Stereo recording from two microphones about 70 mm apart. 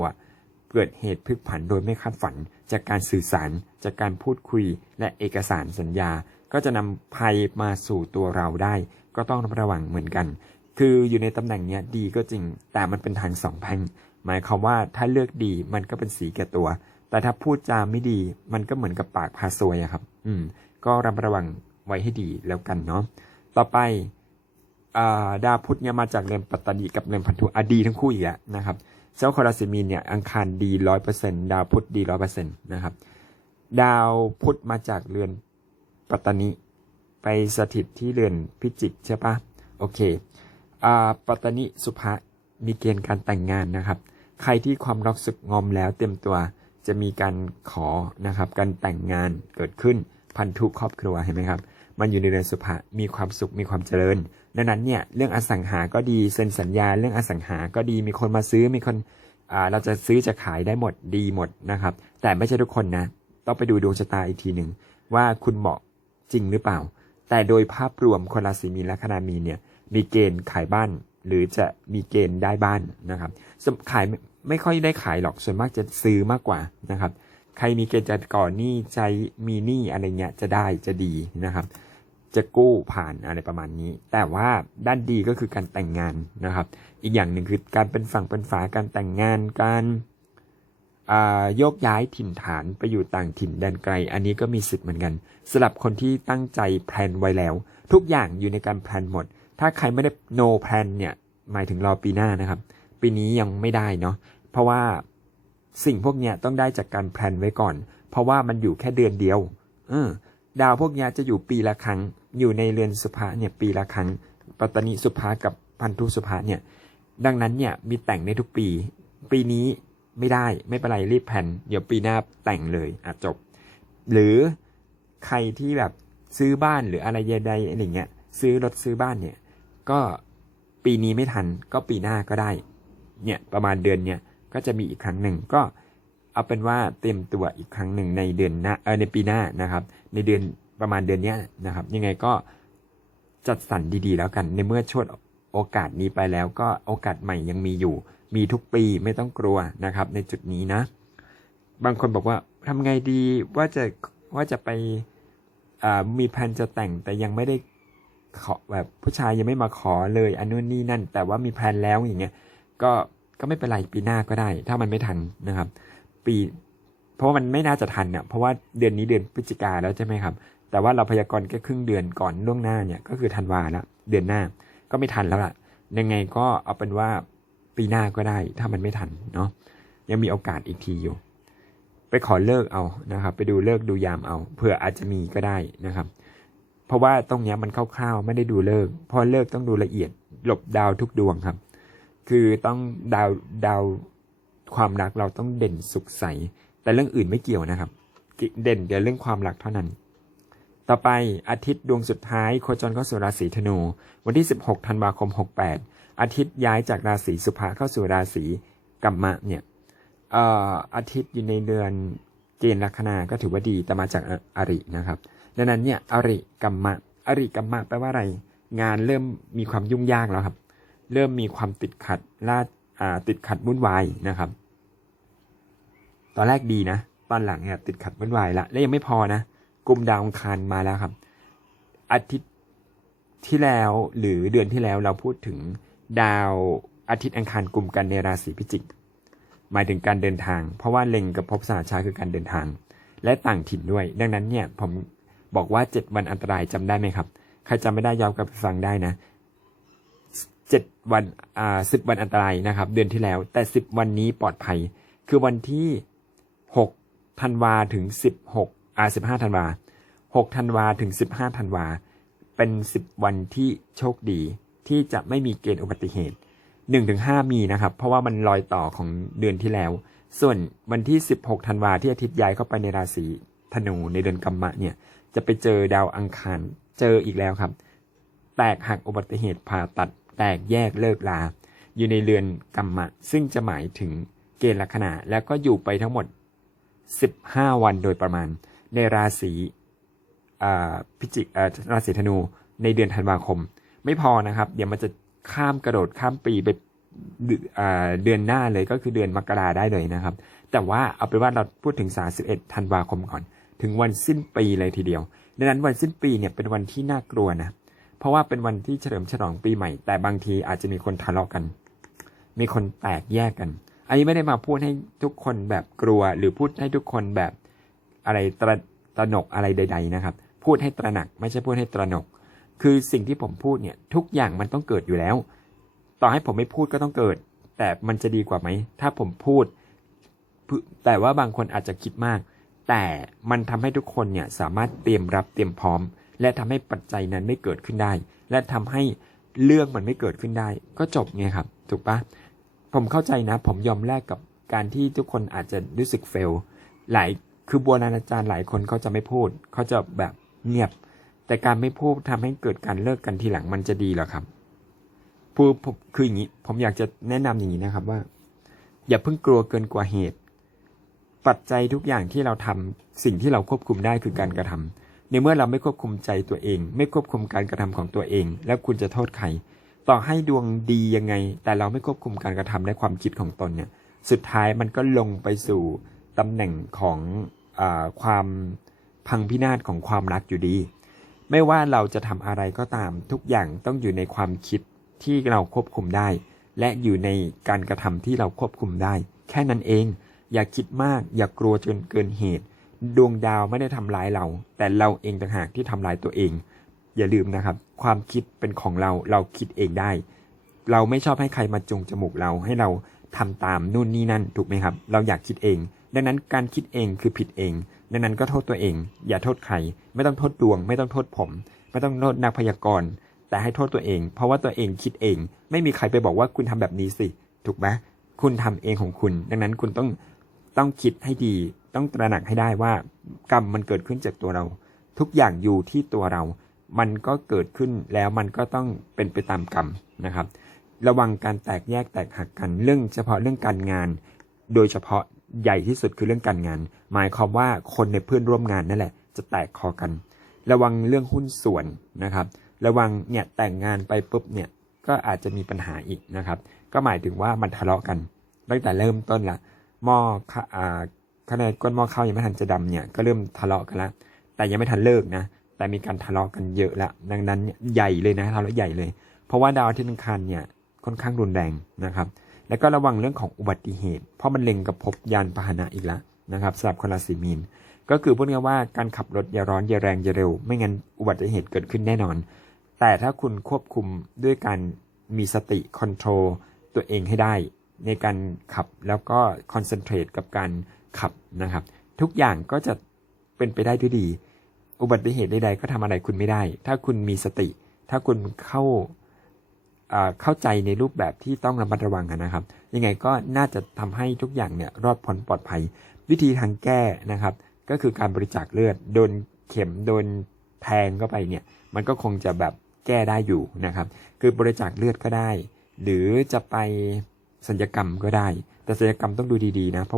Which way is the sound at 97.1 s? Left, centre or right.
Right.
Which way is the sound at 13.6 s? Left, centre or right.
Right.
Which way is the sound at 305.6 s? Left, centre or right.
Right.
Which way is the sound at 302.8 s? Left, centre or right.
Centre.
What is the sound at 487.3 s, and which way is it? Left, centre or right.
Speech, right.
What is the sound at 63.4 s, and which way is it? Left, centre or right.
Speech, right.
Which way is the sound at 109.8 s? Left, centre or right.
Right.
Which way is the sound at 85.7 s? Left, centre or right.
Right.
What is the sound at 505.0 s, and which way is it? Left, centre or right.
Speech, right.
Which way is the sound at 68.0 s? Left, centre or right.
Right.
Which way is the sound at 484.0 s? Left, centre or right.
Right.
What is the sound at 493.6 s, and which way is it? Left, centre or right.
Speech, right.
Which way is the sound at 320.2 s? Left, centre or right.
Right.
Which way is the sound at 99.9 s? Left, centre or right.
Right.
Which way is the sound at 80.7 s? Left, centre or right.
Right.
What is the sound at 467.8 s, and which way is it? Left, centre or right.
Speech, right.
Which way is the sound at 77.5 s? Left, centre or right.
Right.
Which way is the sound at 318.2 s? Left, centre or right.
Right.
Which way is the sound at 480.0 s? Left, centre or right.
Right.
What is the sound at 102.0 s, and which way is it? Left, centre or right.
Speech, right.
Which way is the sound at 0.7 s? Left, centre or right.
Right.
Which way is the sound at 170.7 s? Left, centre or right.
Right.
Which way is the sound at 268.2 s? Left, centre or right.
Right.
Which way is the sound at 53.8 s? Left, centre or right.
Right.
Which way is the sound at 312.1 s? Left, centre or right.
Right.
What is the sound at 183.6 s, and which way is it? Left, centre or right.
Speech, right.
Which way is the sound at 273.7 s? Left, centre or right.
Right.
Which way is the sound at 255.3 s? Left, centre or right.
Right.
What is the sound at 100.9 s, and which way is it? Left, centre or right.
Speech, right.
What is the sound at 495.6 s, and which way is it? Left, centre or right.
Speech, right.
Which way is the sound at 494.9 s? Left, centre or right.
Right.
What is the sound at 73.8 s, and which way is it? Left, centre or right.
Speech, right.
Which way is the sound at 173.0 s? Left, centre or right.
Right.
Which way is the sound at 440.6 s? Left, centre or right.
Right.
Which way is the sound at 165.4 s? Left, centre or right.
Right.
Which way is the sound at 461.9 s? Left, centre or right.
Right.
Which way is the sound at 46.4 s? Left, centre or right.
Right.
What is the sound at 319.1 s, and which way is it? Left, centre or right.
Speech, right.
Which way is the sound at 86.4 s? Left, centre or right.
Right.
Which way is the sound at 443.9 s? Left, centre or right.
Right.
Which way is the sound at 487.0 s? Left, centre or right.
Right.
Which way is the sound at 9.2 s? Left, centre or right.
Right.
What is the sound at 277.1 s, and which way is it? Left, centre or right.
Speech, right.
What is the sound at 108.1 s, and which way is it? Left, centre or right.
Speech, right.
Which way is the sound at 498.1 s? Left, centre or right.
Right.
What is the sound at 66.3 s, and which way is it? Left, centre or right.
Speech, right.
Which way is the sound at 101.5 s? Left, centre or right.
Right.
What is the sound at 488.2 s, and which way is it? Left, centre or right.
Speech, right.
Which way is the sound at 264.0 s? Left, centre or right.
Centre.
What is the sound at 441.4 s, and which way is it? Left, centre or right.
Speech, right.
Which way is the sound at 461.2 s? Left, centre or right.
Right.